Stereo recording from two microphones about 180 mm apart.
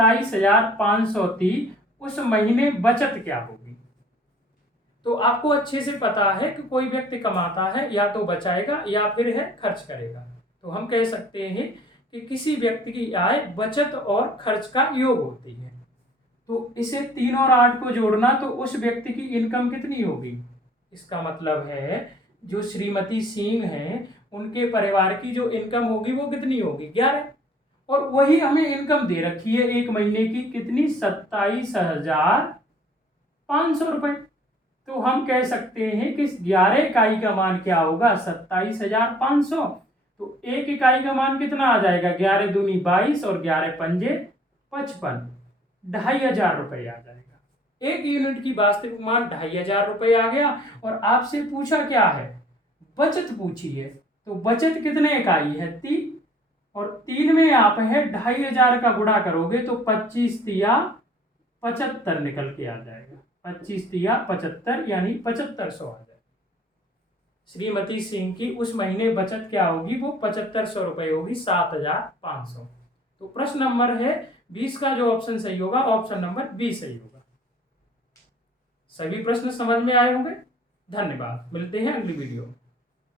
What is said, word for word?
बाईस हजार पाँच सौ थी उस महीने बचत क्या होगी। तो आपको अच्छे से पता है कि कोई व्यक्ति कमाता है या तो बचाएगा या फिर है खर्च करेगा। तो हम कह सकते हैं कि किसी व्यक्ति की आय बचत और खर्च का योग होती है। तो इसे तीन और आठ को जोड़ना तो उस व्यक्ति की इनकम कितनी होगी। इसका मतलब है जो श्रीमती सिंह हैं उनके परिवार की जो इनकम होगी वो कितनी होगी, ग्यारह। और वही हमें इनकम दे रखी है एक महीने की कितनी, सत्ताईस हजार पाँच सौ रुपये। तो हम कह सकते हैं कि ग्यारह इकाई का मान क्या होगा, सत्ताईस हजार पाँच सौ। तो एक इकाई का मान कितना आ जाएगा, ग्यारह दूनी बाईस और ग्यारह पंजे पचपन, ढाई हजार रुपये आ जाएगा। एक यूनिट की वास्तविक मान ढाई हजार रुपये आ गया। और आपसे पूछा क्या है, बचत पूछी है। तो बचत कितने इकाई है, तीन। और तीन में आप है ढाई हजार का गुणा करोगे तो पच्चीस तिया पचहत्तर निकल के आ जाएगा। पच्चीस तिया पचहत्तर यानी पचहत्तर सौ आ जाएगा। श्रीमती सिंह की उस महीने बचत क्या होगी, वो पचहत्तर सौ रुपये होगी, सात हजार पाँच सौ। तो प्रश्न नंबर है बीस का जो ऑप्शन सही होगा ऑप्शन नंबर बी सही होगा। सभी प्रश्न समझ में आए होंगे। धन्यवाद, मिलते हैं अगली वीडियो।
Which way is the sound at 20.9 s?
25° left (ahead or behind).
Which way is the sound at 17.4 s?
10° left (ahead or behind).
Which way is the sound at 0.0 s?
5° left (ahead or behind).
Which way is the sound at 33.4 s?
Centre (ahead or behind).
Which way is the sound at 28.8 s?
20° left (ahead or behind).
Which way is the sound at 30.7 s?
5° left (ahead or behind).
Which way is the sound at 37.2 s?
10° left (ahead or behind).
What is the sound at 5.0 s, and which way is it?
Speech, 25° left (ahead or behind).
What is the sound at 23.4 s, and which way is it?
Speech, 25° left (ahead or behind).